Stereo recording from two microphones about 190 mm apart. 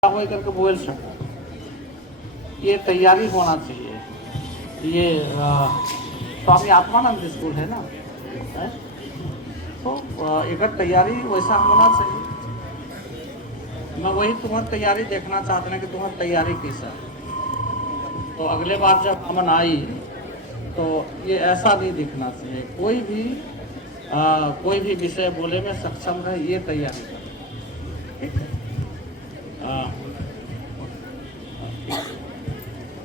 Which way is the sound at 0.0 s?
45° left (ahead or behind).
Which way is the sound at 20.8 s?
45° left (ahead or behind).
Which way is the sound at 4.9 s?
45° left (ahead or behind).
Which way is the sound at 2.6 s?
45° left (ahead or behind).